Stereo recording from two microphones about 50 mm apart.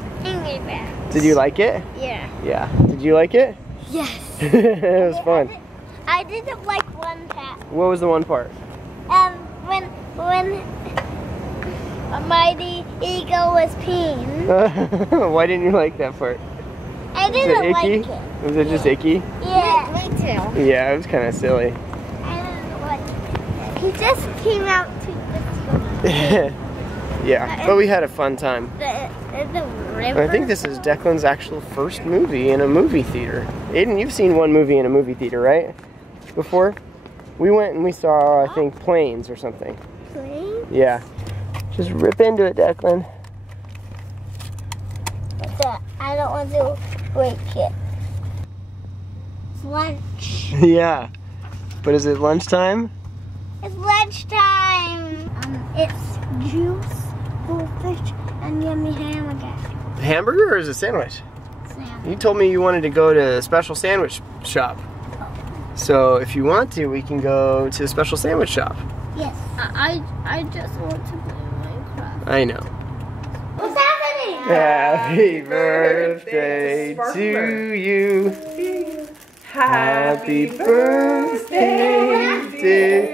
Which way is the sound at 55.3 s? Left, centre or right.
Centre.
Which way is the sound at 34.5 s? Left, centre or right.
Right.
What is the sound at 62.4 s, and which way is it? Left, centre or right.
Speech, centre.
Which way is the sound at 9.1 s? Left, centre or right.
Centre.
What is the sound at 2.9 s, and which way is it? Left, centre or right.
A woman's voice, centre.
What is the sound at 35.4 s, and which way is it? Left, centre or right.
Speech, right.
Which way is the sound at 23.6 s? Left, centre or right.
Right.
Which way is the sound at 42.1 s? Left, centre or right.
Left.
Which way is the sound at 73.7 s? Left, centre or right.
Right.